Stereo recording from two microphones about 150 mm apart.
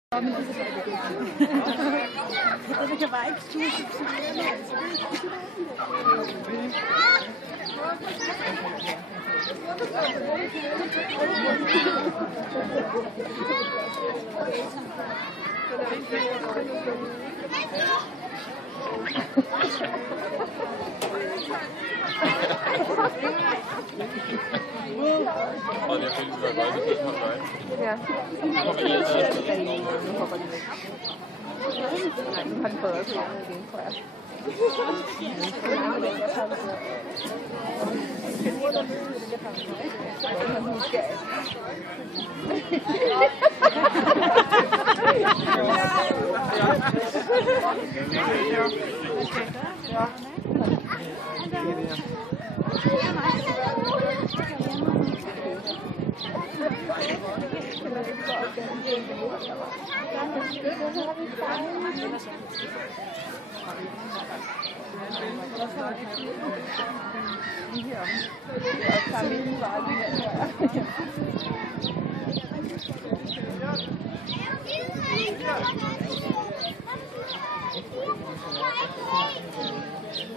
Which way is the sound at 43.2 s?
Centre (ahead or behind).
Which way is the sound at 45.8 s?
20° left (ahead or behind).